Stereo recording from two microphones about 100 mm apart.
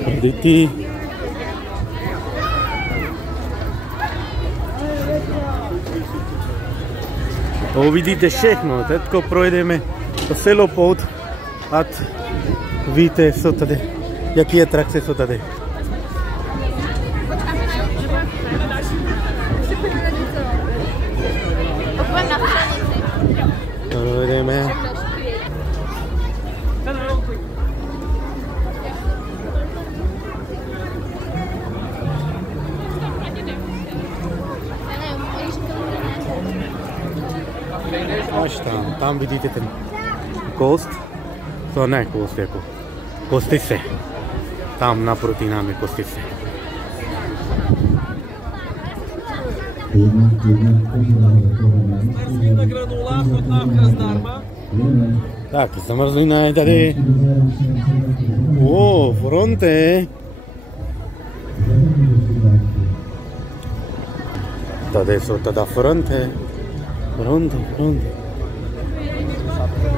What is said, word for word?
Aditi. Ovo vidíte všechno, teďko projdeme to selo pod a víte, co tady, jaký atrakce jsou tady. Projdeme. Až tam, tam vidíte ten kost, to ne kost jako kostice, tam naproti nám je kostice. Tak, zamrzlina je tady. O, fronte. Tady jsou teda fronte. Fronte, fronte.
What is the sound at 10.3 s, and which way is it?
Speech, 15° left (ahead or behind).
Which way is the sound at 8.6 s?
15° right (ahead or behind).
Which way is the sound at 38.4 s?
80° right.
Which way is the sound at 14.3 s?
50° left (ahead or behind).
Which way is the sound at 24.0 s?
50° left (ahead or behind).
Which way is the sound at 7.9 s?
20° right (ahead or behind).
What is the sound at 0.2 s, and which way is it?
A man's voice, 70° left (ahead or behind).